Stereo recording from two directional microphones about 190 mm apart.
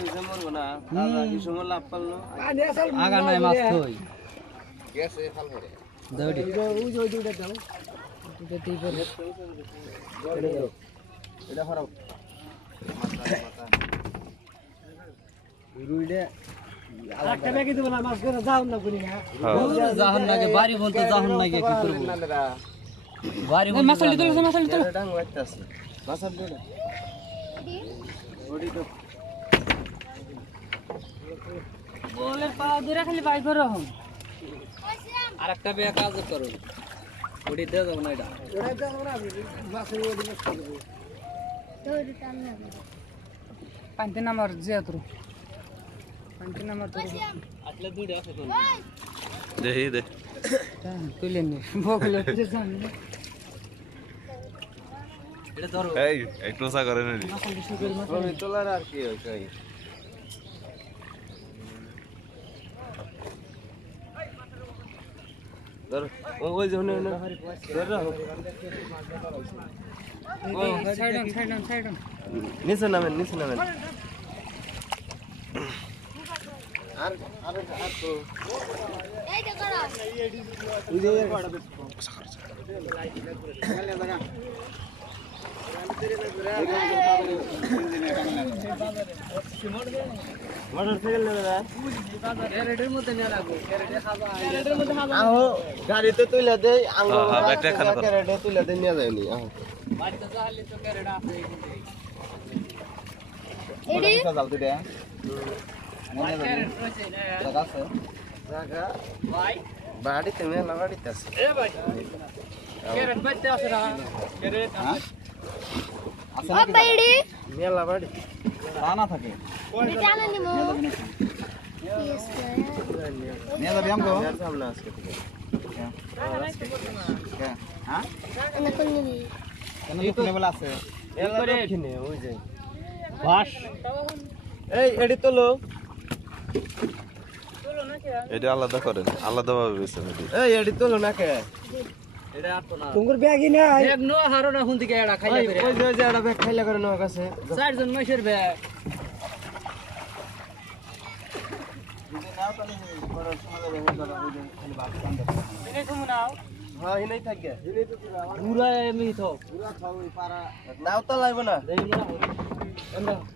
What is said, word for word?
আগা নাই মাছ থই গেছে খাল করে দৌড়ি ওই যে ওই দুইটা দাও দুটো তিন করে এটা ফরাও মাথা রুইলে আরেকটা ব্যাগে দিব না মাছ করে যাও না করি না জাহান লাগে বাড়ি বলতে জাহান লাগে কি করব বাড়ি মাছলি তোলো মাছলি তোলো ডাং হইতাছে মাছল দে ওডি তো বলে পা ধরে খালি বাই করো আরেকটা ব্যাগ কাজ করো ওডি দে দাও না এটা ওটা দাও না মাছলি ওডি মাছ করব তোর টান না পাঁচ নাম্বার যে তোর পাঁচ নাম্বার তোর আটলে দুইটা আছে তো দেই দে তুলে নে বকলে যে জানি এটা ধরো এই একটু সা করে নে আমি তোলার আর কি হইছে ধর ওই যে নে না ধর ও side on side on side on নিচে নামেন নিচে নামেন আর আর আর তো এই দেখো ওই যে বড় বেশ লাইট করে চলে লাগা মোটরসাইকেল নেবে না ক্যারেটের মধ্যে নিয়ে রাখো ক্যারেটে খাবা ক্যারেটের মধ্যে খাবা আও গাড়িতে তুইলা দেই আঙ্গ ক্যারেটে তুইলা দেই নিয়ে যায়নি আও বাড়িতে যাইলে তো ক্যারেট আছে এডি সকাল দিতে মনে ক্যারেট রয়েছে জায়গা আছে জায়গা ভাই বাড়িতে মেলা বাড়িতে আছে এ ভাই ক্যারেট বাইতে আছে না ক্যারেট আছে আছে না বাইড়ি মেলা বাড়ি রানা থাকে কোন জানা নিমো ইয়েস নিয়ে যাবে আমগো এর সামনে আজকে থেকে হ্যাঁ হ্যাঁ না কোন নিবি কেন কোনে বলা আছে এই করে এখানে ওই যে বাস এই এডি তোলো তোলো না কে এটা আলাদা করেন আলাদা ভাবে বেচেন এই এডি তোলো না কে এটা আতো না তোমার ব্যাগই না এক নো হারো না হুন দিকে এড়া খাইলা করে ওই যে এড়া ব্যাগ খাইলা করে নো কাছে চার জন মাইশের ব্যাগ যদি নাও তাহলে বড় সময় লাগে বড় ওই যে খালি ভাত কান দাও এনে তুমি নাও হ্যাঁ এনেই থাকে এনেই তো পুরা এমনি থাও পুরা খাও পারা নাও তো লাগবে না দেই না আমরা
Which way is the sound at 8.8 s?
10° left (ahead or behind).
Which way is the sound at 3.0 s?
35° right (ahead or behind).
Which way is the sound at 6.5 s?
55° left (ahead or behind).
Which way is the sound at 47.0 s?
55° left (ahead or behind).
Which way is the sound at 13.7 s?
50° left (ahead or behind).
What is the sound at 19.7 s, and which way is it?
A man's voice, 40° left (ahead or behind).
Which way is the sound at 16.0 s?
50° left (ahead or behind).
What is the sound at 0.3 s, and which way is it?
A man's voice, 5° left (ahead or behind).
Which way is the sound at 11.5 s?
30° left (ahead or behind).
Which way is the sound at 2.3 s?
40° left (ahead or behind).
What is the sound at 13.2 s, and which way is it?
Speech, 55° left (ahead or behind).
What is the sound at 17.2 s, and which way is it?
Speech, 25° left (ahead or behind).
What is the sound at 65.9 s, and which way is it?
Speech, centre (ahead or behind).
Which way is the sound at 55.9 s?
5° right (ahead or behind).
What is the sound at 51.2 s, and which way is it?
Speech, 10° left (ahead or behind).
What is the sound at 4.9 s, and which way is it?
Speech, 55° left (ahead or behind).